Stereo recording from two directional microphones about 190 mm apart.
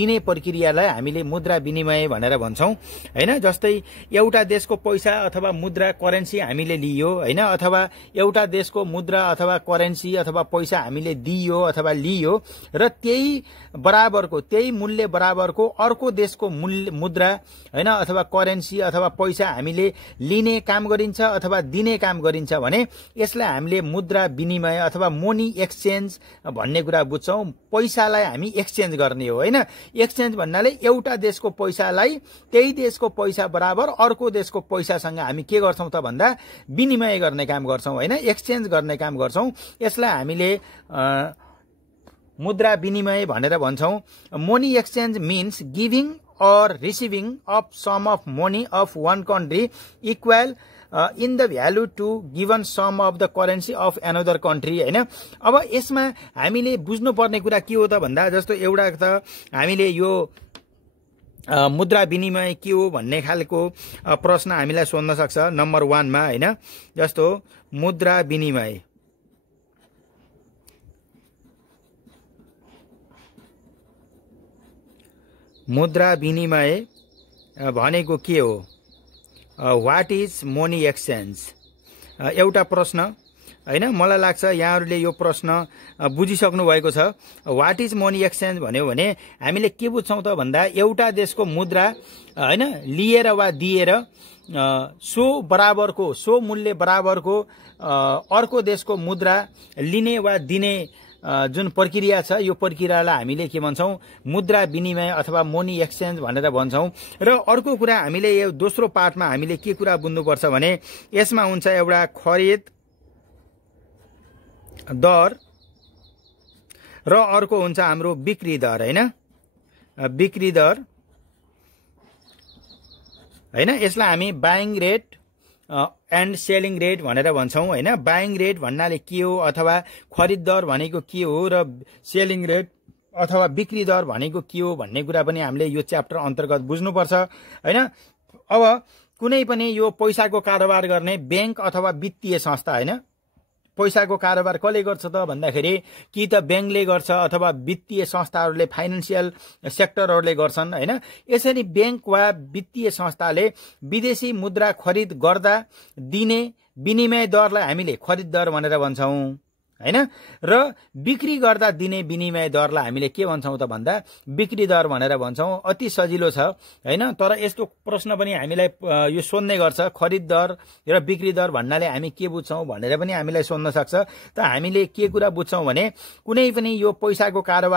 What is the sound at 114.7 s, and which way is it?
Speech, 50° left (ahead or behind).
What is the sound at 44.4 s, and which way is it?
Speech, 20° left (ahead or behind).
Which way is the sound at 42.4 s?
10° left (ahead or behind).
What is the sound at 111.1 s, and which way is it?
A man's voice, 50° left (ahead or behind).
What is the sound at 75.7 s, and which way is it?
Speech, 55° left (ahead or behind).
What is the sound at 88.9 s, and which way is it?
Speech, 40° left (ahead or behind).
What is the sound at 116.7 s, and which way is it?
A man's voice, 50° left (ahead or behind).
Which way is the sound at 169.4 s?
30° left (ahead or behind).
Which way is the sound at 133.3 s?
30° left (ahead or behind).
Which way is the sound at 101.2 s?
25° left (ahead or behind).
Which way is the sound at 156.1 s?
25° left (ahead or behind).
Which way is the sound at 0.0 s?
25° left (ahead or behind).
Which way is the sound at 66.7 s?
50° left (ahead or behind).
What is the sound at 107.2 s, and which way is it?
Speech, 45° left (ahead or behind).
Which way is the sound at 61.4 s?
30° left (ahead or behind).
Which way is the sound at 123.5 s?
50° left (ahead or behind).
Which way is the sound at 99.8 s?
40° left (ahead or behind).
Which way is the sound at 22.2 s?
25° left (ahead or behind).